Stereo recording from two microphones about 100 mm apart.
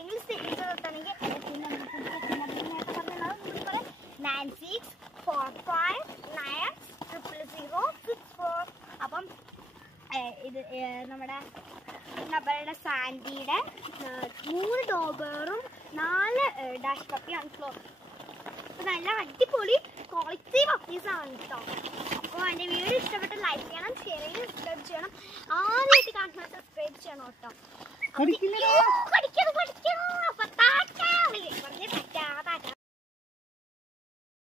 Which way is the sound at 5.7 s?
5° left (ahead or behind).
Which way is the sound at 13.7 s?
70° left (ahead or behind).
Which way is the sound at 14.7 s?
20° left (ahead or behind).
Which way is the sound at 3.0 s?
20° left (ahead or behind).